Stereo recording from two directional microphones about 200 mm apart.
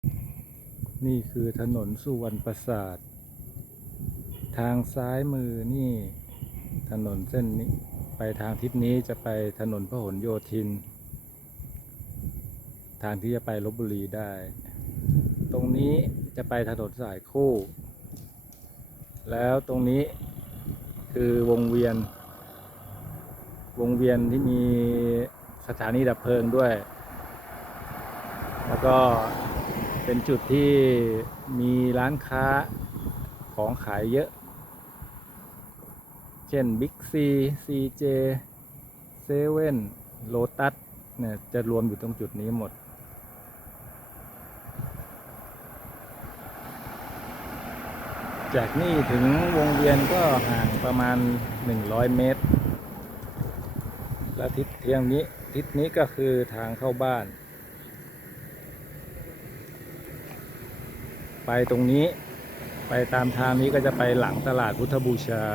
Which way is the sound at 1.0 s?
5° right (ahead or behind).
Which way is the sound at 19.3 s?
Centre (ahead or behind).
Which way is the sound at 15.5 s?
Centre (ahead or behind).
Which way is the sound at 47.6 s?
5° right (ahead or behind).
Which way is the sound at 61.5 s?
5° left (ahead or behind).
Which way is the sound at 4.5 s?
Centre (ahead or behind).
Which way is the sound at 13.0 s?
Centre (ahead or behind).